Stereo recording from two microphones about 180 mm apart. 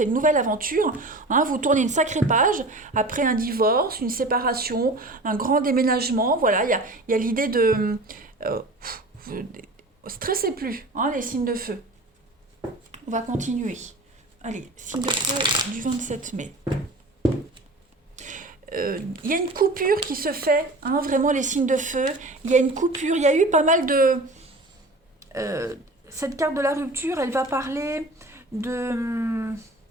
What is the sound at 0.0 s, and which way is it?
Speech, 45° right (ahead or behind).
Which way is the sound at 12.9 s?
40° right (ahead or behind).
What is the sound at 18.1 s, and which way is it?
Speech, 45° right (ahead or behind).